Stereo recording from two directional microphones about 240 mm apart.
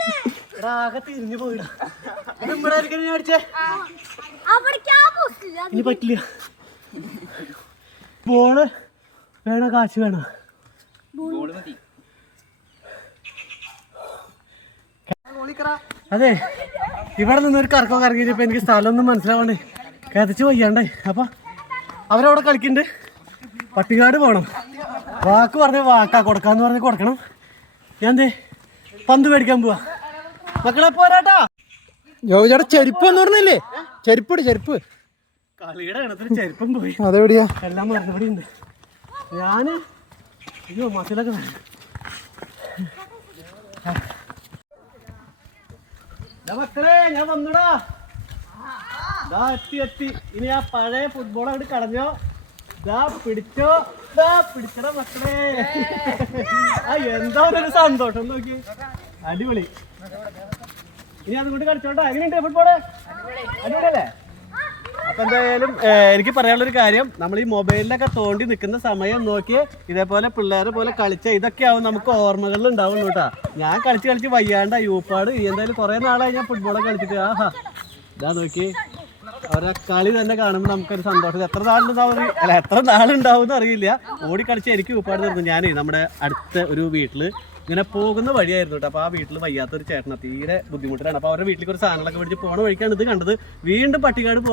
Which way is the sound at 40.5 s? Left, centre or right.
Centre.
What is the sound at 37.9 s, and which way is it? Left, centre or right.
Speech, right.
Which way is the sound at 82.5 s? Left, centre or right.
Centre.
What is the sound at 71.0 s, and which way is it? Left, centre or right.
Speech, centre.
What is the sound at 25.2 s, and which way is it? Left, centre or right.
Speech, centre.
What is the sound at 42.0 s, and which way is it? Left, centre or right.
Dog, centre.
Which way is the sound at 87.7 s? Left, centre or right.
Centre.